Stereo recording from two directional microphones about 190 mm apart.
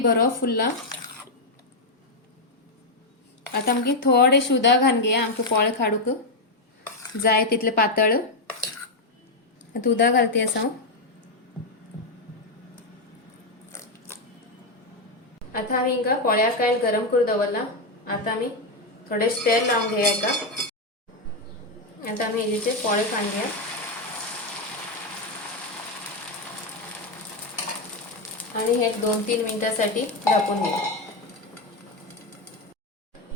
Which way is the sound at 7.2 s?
50° left (ahead or behind).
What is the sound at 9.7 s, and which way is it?
A woman's voice, 65° left (ahead or behind).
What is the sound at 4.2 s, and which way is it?
A woman's voice, 60° left (ahead or behind).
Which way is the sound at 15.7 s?
50° left (ahead or behind).